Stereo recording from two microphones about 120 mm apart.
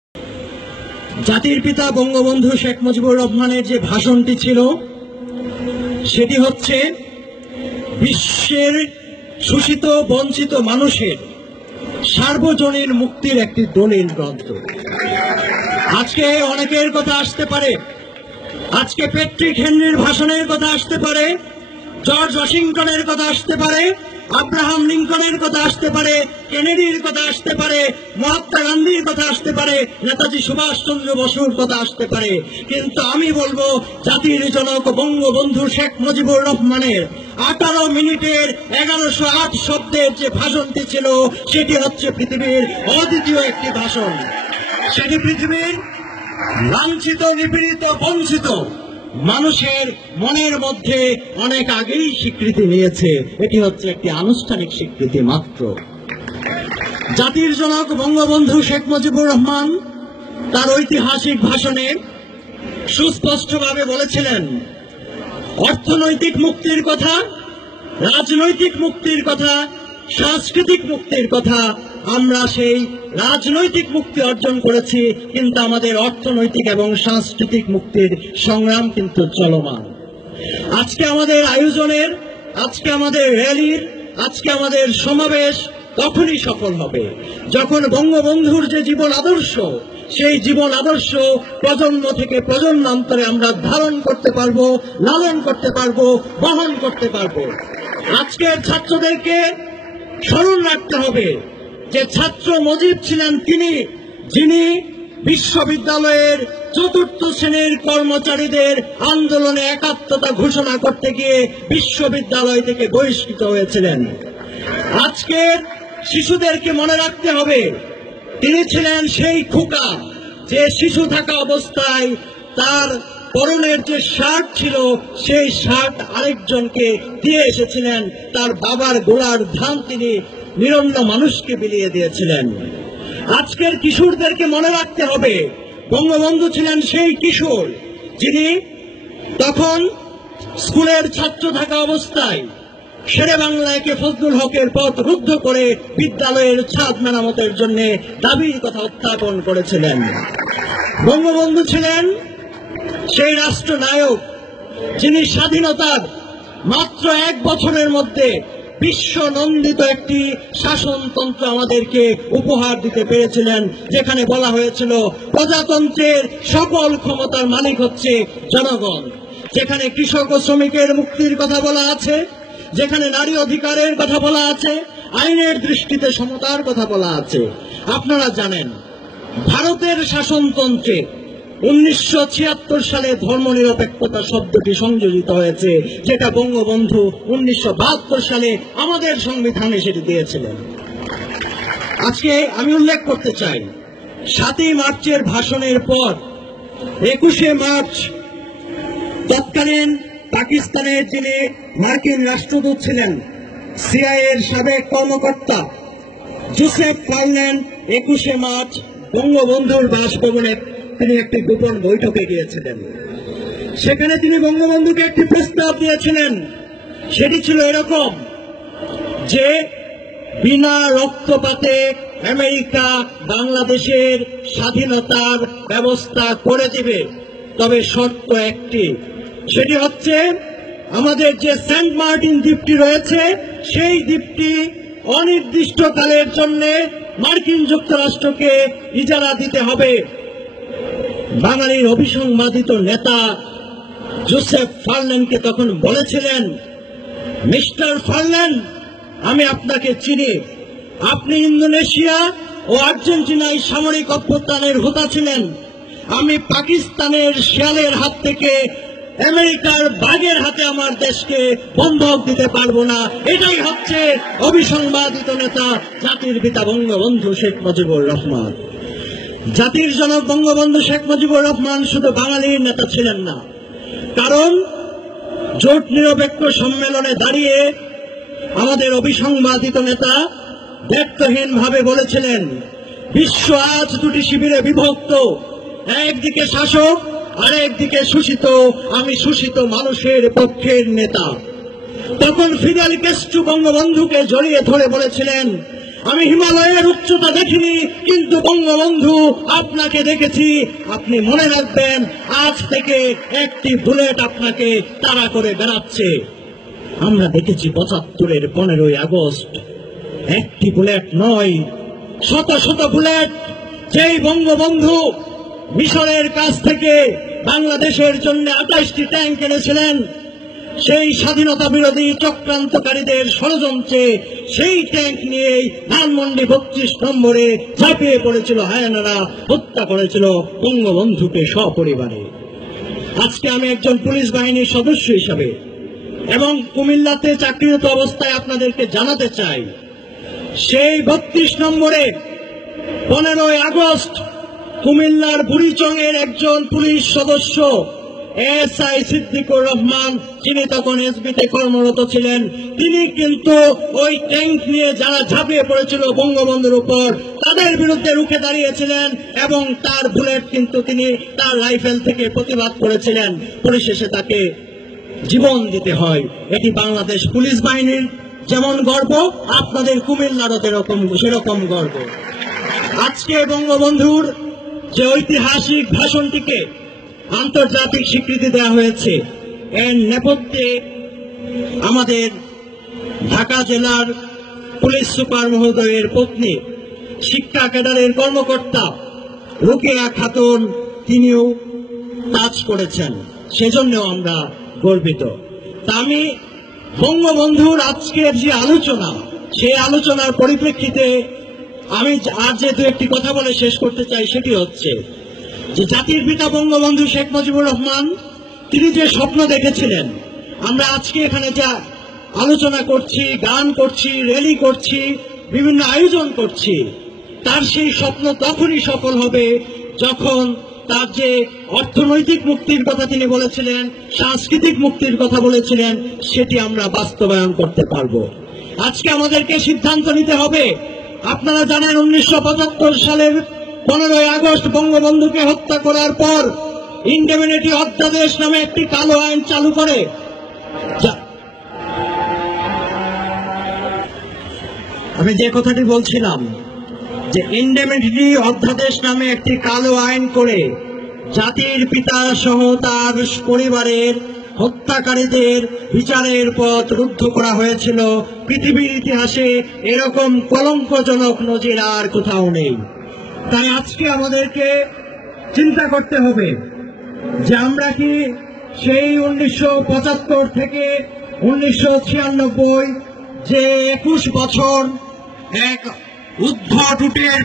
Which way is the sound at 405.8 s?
Centre (ahead or behind).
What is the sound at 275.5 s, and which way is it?
A man's voice, centre (ahead or behind).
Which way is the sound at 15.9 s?
Centre (ahead or behind).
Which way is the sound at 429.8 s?
Centre (ahead or behind).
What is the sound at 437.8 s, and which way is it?
Speech, centre (ahead or behind).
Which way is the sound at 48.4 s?
Centre (ahead or behind).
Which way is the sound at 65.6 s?
Centre (ahead or behind).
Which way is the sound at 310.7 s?
Centre (ahead or behind).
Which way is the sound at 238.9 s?
Centre (ahead or behind).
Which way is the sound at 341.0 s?
Centre (ahead or behind).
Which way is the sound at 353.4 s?
Centre (ahead or behind).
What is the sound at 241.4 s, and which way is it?
A man's voice, centre (ahead or behind).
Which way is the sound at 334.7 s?
Centre (ahead or behind).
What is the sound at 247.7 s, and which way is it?
A man's voice, centre (ahead or behind).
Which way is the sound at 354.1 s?
50° right (ahead or behind).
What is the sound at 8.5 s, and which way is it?
A man's voice, centre (ahead or behind).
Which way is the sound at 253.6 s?
Centre (ahead or behind).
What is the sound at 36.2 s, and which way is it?
A man's voice, centre (ahead or behind).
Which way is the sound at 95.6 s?
Centre (ahead or behind).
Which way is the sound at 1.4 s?
Centre (ahead or behind).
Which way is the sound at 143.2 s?
Centre (ahead or behind).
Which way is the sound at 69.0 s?
Centre (ahead or behind).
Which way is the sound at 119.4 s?
Centre (ahead or behind).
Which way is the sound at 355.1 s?
Centre (ahead or behind).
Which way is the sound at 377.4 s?
Centre (ahead or behind).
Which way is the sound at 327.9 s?
Centre (ahead or behind).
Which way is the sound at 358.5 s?
Centre (ahead or behind).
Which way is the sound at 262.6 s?
Centre (ahead or behind).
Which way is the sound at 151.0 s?
Centre (ahead or behind).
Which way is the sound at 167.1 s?
Centre (ahead or behind).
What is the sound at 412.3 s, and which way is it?
A man's voice, centre (ahead or behind).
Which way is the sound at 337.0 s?
Centre (ahead or behind).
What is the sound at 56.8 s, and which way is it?
A man's voice, centre (ahead or behind).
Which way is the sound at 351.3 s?
Centre (ahead or behind).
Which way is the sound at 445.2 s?
Centre (ahead or behind).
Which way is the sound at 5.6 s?
Centre (ahead or behind).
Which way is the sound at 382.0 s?
Centre (ahead or behind).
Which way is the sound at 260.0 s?
Centre (ahead or behind).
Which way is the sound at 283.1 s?
Centre (ahead or behind).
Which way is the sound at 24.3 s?
Centre (ahead or behind).